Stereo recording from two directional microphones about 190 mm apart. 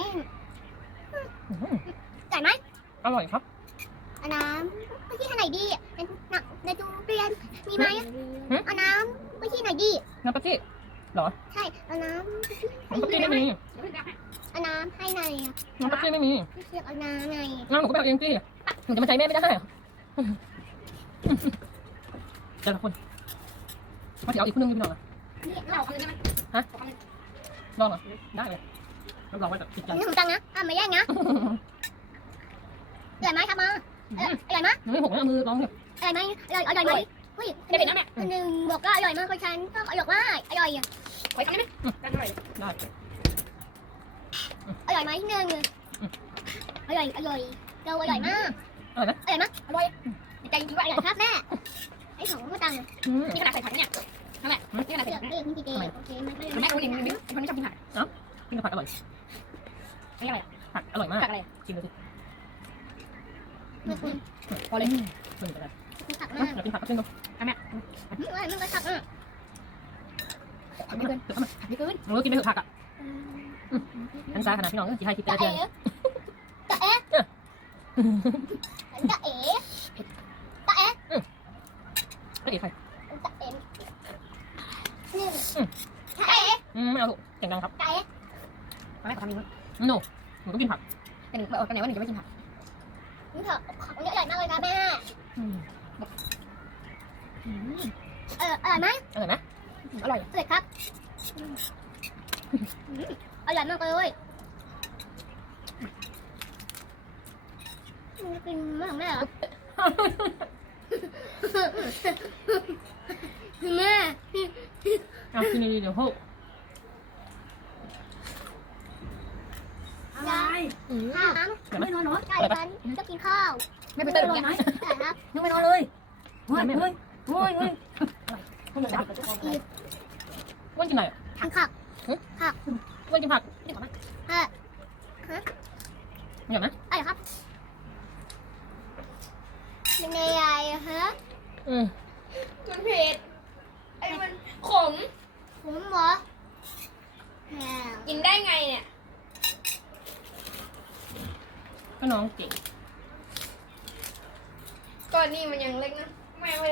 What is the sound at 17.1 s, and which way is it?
A child's voice, centre (ahead or behind).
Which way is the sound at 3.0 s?
20° right (ahead or behind).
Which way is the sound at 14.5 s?
Centre (ahead or behind).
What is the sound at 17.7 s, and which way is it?
Speech, 20° right (ahead or behind).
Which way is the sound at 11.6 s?
Centre (ahead or behind).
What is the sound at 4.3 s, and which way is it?
A child's voice, centre (ahead or behind).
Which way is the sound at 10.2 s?
15° right (ahead or behind).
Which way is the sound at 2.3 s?
Centre (ahead or behind).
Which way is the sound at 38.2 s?
Centre (ahead or behind).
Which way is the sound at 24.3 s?
20° right (ahead or behind).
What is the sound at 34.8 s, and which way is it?
A woman's voice, 15° right (ahead or behind).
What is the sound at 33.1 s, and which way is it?
A child's voice, centre (ahead or behind).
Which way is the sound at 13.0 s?
20° right (ahead or behind).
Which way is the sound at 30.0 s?
Centre (ahead or behind).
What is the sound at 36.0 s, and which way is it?
A child's voice, 5° left (ahead or behind).